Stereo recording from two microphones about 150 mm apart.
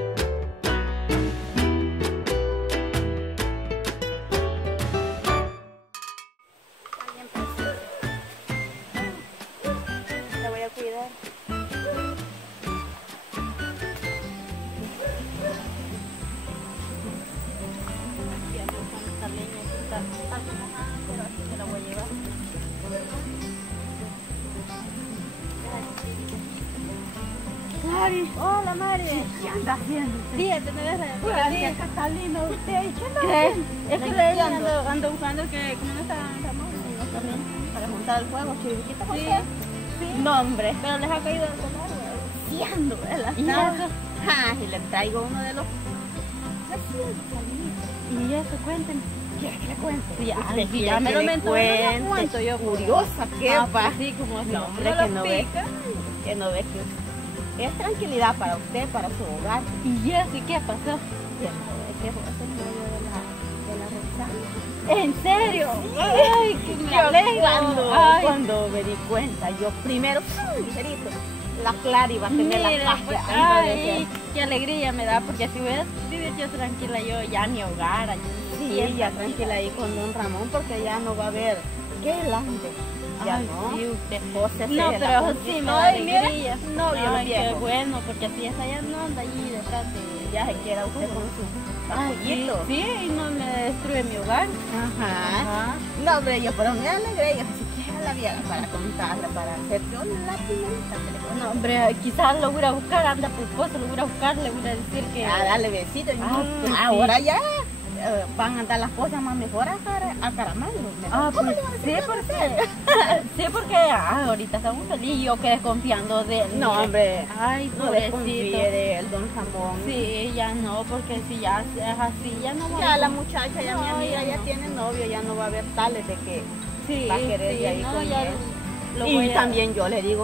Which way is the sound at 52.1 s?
Centre (ahead or behind).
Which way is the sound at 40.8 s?
5° left (ahead or behind).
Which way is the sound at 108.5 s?
10° right (ahead or behind).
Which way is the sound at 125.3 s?
10° right (ahead or behind).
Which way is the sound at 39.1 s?
5° right (ahead or behind).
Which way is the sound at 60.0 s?
Centre (ahead or behind).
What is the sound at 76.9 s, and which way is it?
Speech, 5° left (ahead or behind).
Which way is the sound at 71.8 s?
5° right (ahead or behind).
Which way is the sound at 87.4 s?
5° left (ahead or behind).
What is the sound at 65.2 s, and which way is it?
Snake, 5° left (ahead or behind).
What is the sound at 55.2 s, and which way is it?
Speech, centre (ahead or behind).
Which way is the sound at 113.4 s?
5° left (ahead or behind).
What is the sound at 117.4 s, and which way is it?
Speech, 5° left (ahead or behind).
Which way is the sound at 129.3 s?
15° right (ahead or behind).